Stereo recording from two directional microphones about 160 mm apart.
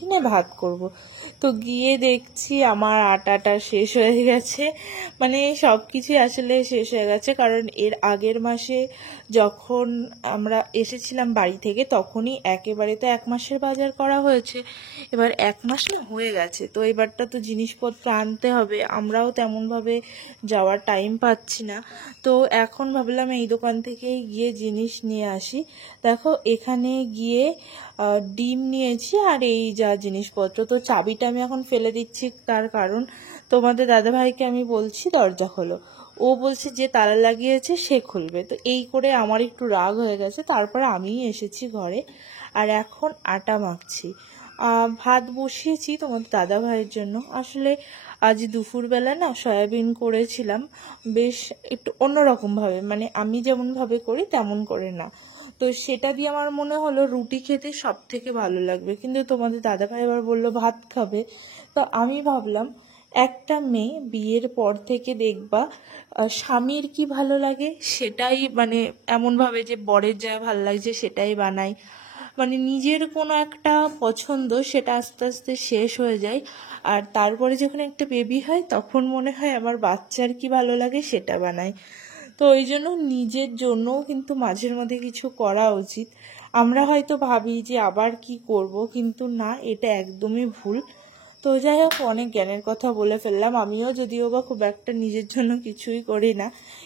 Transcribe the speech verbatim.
কিনে ভাত করব। তো গিয়ে দেখছি আমার আটাটা শেষ হয়ে গেছে, মানে সব কিছুই আসলে শেষ হয়ে গেছে। কারণ এর আগের মাসে যখন আমরা এসেছিলাম বাড়ি থেকে তখনই একেবারে তো এক মাসের বাজার করা হয়েছে, এবার এক মাস না হয়ে গেছে। তো এবারটা তো জিনিসপত্র আনতে হবে, আমরাও তেমনভাবে যাওয়ার টাইম পাচ্ছি না। তো এখন ভাবলাম এই দোকান থেকেই গিয়ে জিনিস নিয়ে আসি। দেখো এখানে গিয়ে ডিম নিয়েছি আর এই যা জিনিসপত্র। তো চাবিটা আমি এখন ফেলে দিচ্ছি, তার কারণ তোমাদের দাদাভাইকে আমি বলছি দরজা খোলো, ও বলছে যে তালা লাগিয়েছে সে খুলবে। তো এই করে আমার একটু রাগ হয়ে গেছে, তারপরে আমি এসেছি ঘরে আর এখন আটা মাখছি। ভাত বসিয়েছি তোমাদের দাদাভাইয়ের জন্য। আসলে আজ দুপুরবেলা না সয়াবিন করেছিলাম বেশ একটু অন্যরকমভাবে, মানে আমি যেমনভাবে করি তেমন করে না। তো সেটা দিয়ে আমার মনে হলো রুটি খেতে সব থেকে ভালো লাগবে, কিন্তু তোমাদের দাদাভাই আবার বললো ভাত খাবে। তো আমি ভাবলাম একটা মেয়ে বিয়ের পর থেকে দেখবা স্বামীর কি ভালো লাগে সেটাই, মানে এমনভাবে যে বরের যা ভালো লাগছে সেটাই বানাই, মানে নিজের কোনো একটা পছন্দ সেটা আস্তে আস্তে শেষ হয়ে যায়। আর তারপরে যখন একটা বেবি হয় তখন মনে হয় আমার বাচ্চার কি ভালো লাগে সেটা বানাই। তো ওই জন্য নিজের জন্যও কিন্তু মাঝের মধ্যে কিছু করা উচিত। আমরা হয়তো ভাবি যে আবার কি করব, কিন্তু না, এটা একদমই ভুল। তো যাই হোক, অনেক জ্ঞানের কথা বলে ফেললাম। আমিও যদিও বা খুব একটা নিজের জন্য কিছুই করি না,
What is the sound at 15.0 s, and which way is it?
A woman's voice, 85° right.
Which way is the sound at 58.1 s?
65° right (ahead or behind).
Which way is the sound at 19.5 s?
40° right (ahead or behind).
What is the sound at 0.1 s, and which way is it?
Speech, 35° right (ahead or behind).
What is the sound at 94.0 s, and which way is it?
Speech, 40° right (ahead or behind).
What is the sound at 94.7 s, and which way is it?
Speech, 60° right (ahead or behind).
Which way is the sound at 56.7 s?
30° right (ahead or behind).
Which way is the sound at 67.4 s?
45° right (ahead or behind).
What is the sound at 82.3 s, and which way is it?
A woman's voice, 45° right (ahead or behind).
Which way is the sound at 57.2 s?
65° right (ahead or behind).